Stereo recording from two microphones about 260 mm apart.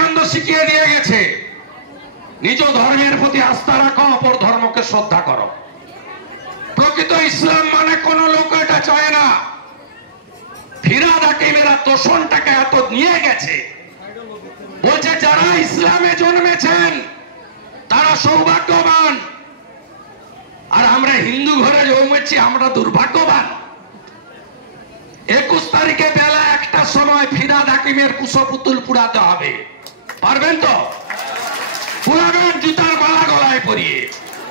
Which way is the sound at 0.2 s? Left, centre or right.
Right.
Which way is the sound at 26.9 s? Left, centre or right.
Right.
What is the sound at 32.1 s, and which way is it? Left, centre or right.
A man's voice, right.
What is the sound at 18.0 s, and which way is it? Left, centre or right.
Speech, right.